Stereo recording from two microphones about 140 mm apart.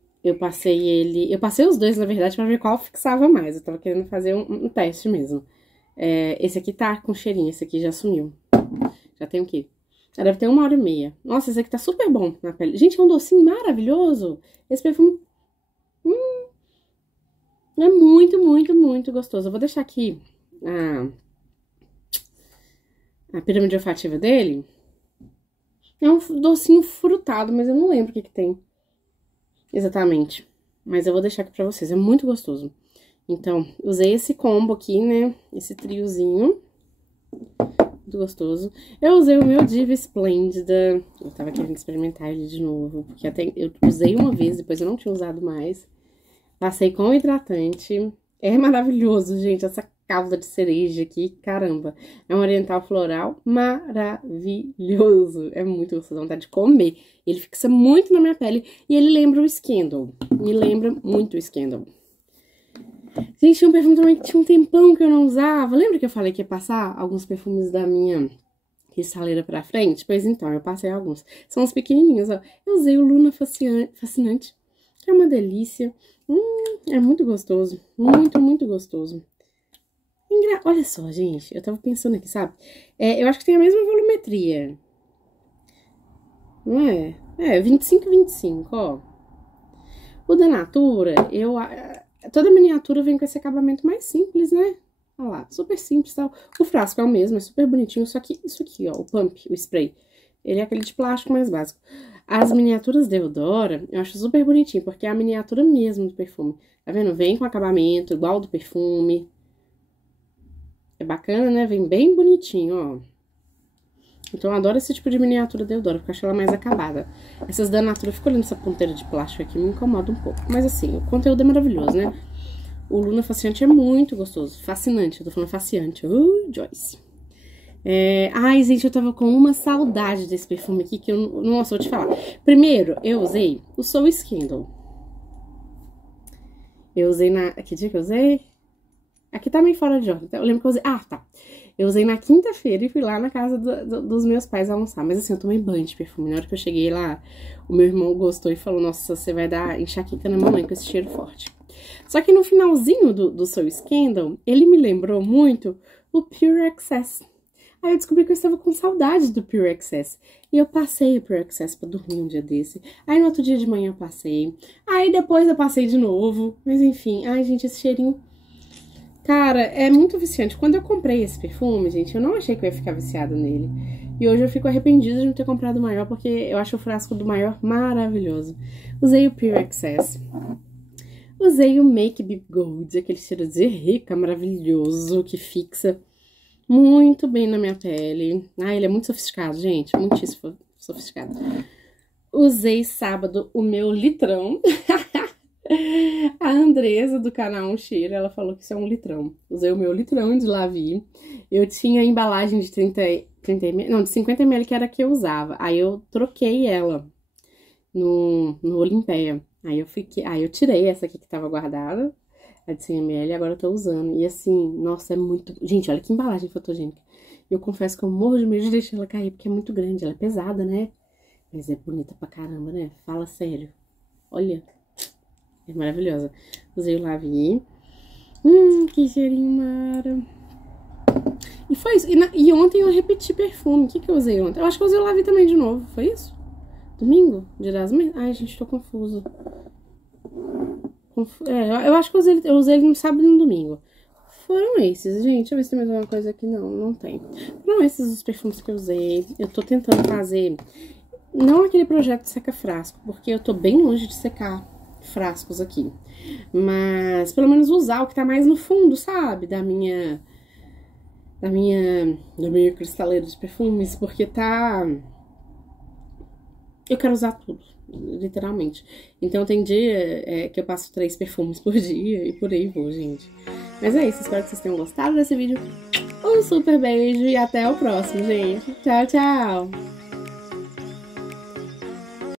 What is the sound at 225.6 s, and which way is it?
A woman's voice, 10° right (ahead or behind).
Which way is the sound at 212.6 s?
20° left (ahead or behind).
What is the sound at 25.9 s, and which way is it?
Speech, 5° right (ahead or behind).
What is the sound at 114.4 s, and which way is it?
Speech, 5° left (ahead or behind).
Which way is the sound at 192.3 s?
Centre (ahead or behind).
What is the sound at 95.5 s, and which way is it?
Speech, centre (ahead or behind).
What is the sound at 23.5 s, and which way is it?
Speech, centre (ahead or behind).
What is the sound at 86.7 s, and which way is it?
Speech, 5° right (ahead or behind).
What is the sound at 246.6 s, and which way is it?
Speech, 25° right (ahead or behind).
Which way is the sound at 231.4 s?
5° left (ahead or behind).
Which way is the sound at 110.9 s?
Centre (ahead or behind).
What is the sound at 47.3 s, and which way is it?
Speech, centre (ahead or behind).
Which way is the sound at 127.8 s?
10° right (ahead or behind).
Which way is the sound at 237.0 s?
Centre (ahead or behind).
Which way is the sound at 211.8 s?
20° left (ahead or behind).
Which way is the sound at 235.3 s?
Centre (ahead or behind).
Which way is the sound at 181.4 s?
10° left (ahead or behind).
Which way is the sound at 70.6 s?
Centre (ahead or behind).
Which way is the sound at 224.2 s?
5° right (ahead or behind).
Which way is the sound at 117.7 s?
Centre (ahead or behind).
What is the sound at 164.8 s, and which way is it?
A woman's voice, 10° right (ahead or behind).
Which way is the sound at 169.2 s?
Centre (ahead or behind).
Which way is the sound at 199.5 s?
15° left (ahead or behind).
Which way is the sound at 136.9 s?
20° left (ahead or behind).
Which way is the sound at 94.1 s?
5° left (ahead or behind).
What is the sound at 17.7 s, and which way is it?
Speech, centre (ahead or behind).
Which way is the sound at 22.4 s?
5° left (ahead or behind).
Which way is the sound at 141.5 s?
15° left (ahead or behind).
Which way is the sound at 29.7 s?
5° right (ahead or behind).